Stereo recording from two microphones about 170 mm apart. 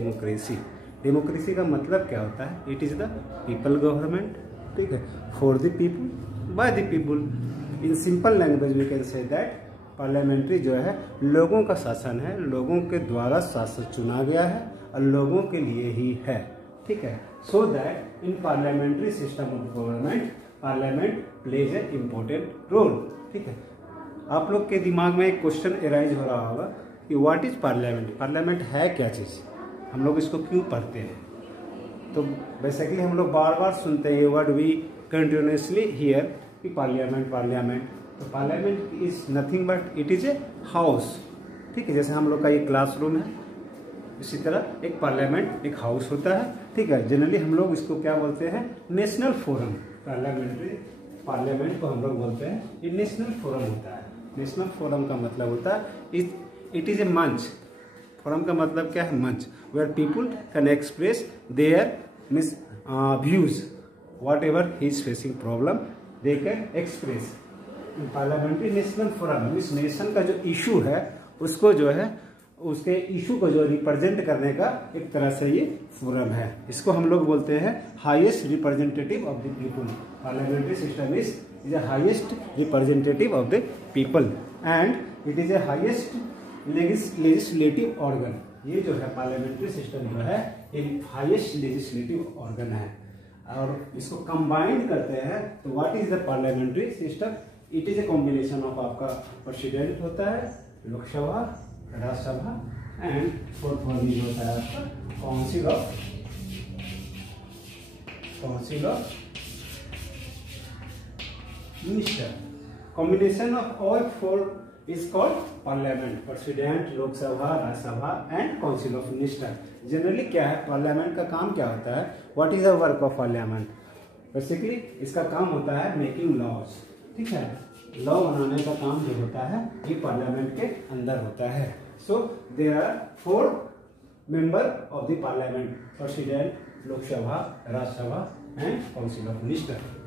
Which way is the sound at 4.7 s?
25° left (ahead or behind).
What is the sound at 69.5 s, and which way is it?
A man's voice, 15° left (ahead or behind).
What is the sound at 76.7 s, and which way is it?
Speech, 10° left (ahead or behind).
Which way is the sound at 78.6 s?
15° left (ahead or behind).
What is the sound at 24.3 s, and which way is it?
A man's voice, 10° left (ahead or behind).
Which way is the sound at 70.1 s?
15° left (ahead or behind).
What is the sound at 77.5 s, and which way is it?
Speech, 25° left (ahead or behind).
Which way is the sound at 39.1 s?
15° left (ahead or behind).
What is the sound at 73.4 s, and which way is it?
Speech, 15° left (ahead or behind).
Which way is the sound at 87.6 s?
30° left (ahead or behind).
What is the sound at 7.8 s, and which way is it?
A man's voice, 15° left (ahead or behind).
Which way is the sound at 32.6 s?
20° left (ahead or behind).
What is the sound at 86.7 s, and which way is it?
Speech, 10° left (ahead or behind).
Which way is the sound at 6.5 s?
Centre (ahead or behind).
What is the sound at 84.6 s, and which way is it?
Speech, 20° left (ahead or behind).